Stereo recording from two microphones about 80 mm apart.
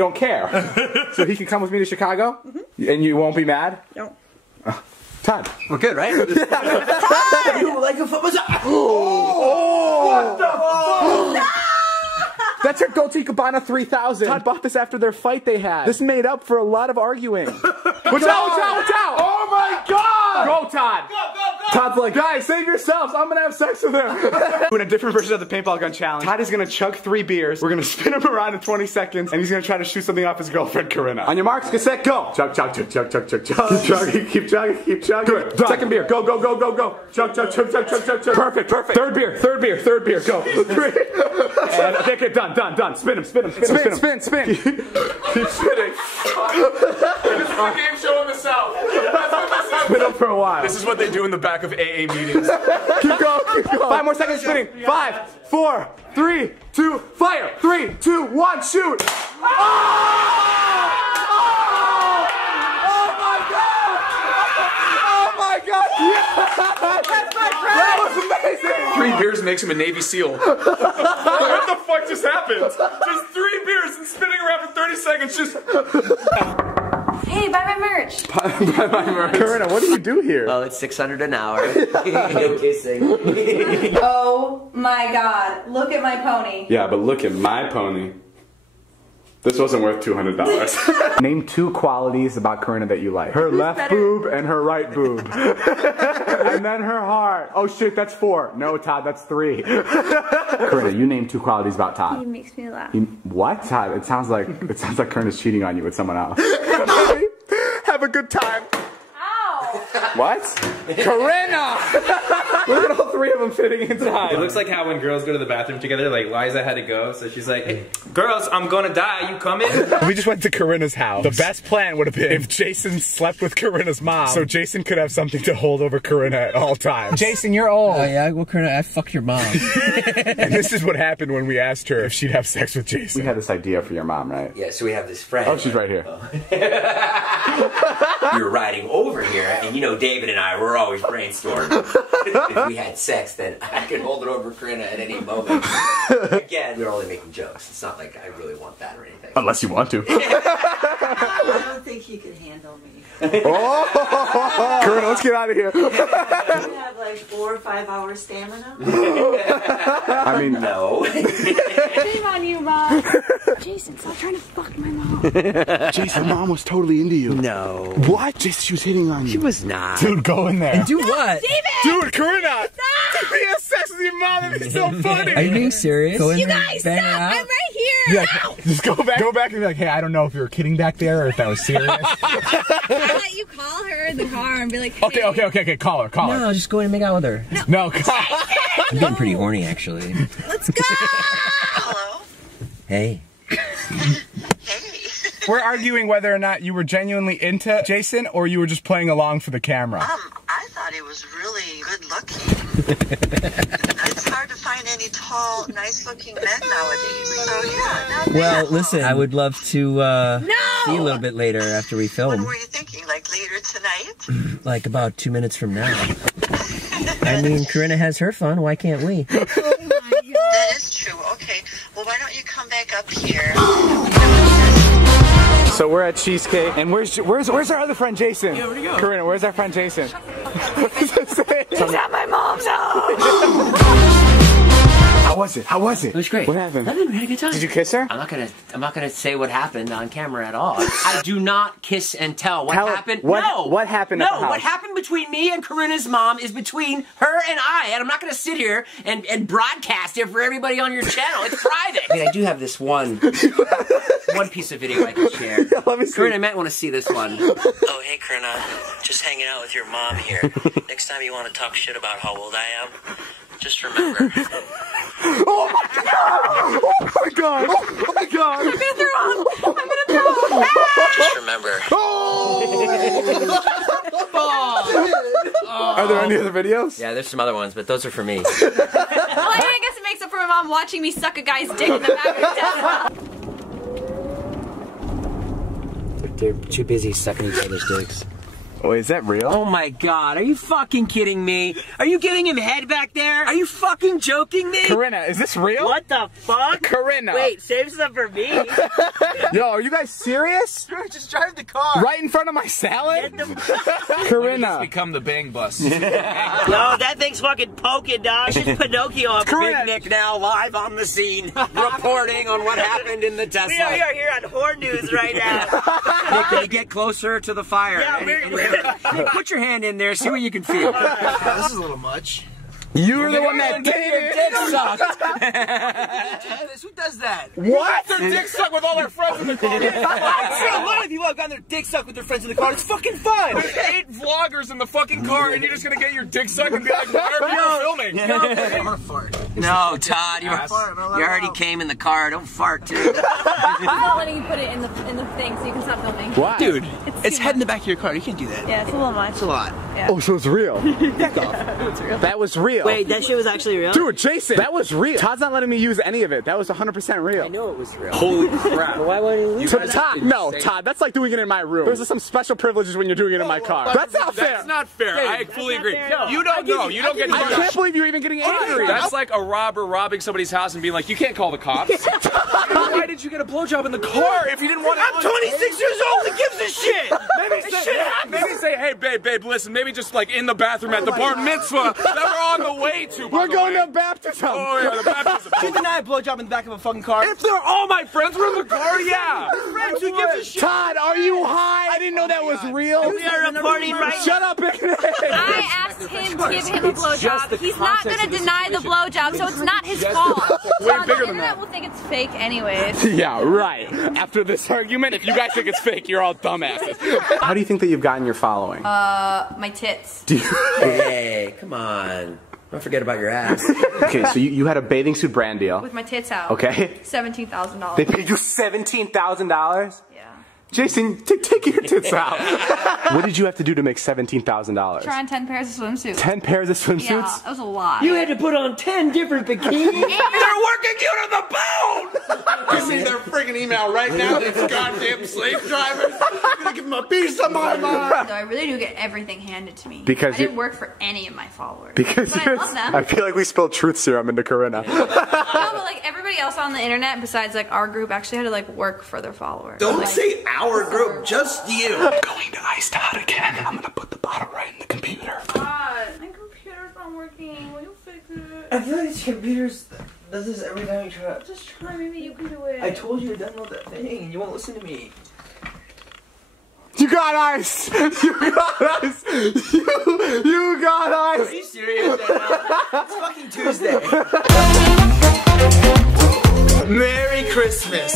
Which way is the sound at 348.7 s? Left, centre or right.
Left.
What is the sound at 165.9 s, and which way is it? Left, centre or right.
Speech, right.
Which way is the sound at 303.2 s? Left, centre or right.
Right.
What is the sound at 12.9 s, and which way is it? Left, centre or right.
Speech, right.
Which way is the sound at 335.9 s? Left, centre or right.
Left.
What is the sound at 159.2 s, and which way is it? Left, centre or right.
Speech, right.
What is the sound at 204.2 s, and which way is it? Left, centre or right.
Speech, centre.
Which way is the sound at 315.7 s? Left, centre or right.
Left.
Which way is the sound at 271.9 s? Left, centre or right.
Right.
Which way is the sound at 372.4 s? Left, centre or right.
Right.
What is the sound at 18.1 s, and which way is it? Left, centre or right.
Speech, centre.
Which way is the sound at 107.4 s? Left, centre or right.
Centre.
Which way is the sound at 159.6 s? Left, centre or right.
Right.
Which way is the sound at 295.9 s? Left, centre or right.
Right.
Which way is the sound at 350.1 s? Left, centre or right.
Right.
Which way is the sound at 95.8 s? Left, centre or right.
Centre.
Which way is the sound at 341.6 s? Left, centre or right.
Centre.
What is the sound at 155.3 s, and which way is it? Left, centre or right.
Speech, centre.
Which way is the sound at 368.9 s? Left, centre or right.
Centre.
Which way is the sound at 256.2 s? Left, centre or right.
Centre.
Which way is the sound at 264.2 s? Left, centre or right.
Left.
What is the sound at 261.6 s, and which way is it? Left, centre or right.
Speech, left.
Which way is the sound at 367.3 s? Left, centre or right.
Right.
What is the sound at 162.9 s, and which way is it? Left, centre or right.
Speech, left.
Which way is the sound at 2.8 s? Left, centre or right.
Left.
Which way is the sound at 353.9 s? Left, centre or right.
Right.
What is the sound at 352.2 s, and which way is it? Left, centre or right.
Speech, right.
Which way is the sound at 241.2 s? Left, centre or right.
Centre.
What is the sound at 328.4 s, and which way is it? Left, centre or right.
Speech, left.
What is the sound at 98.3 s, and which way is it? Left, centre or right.
A man's voice, left.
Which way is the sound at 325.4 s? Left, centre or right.
Right.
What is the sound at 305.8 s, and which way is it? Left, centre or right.
Speech, right.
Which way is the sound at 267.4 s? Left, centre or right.
Right.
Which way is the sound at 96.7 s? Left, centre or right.
Left.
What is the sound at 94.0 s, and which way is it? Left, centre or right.
A man's voice, left.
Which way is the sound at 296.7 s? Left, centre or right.
Left.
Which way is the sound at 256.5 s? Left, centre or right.
Left.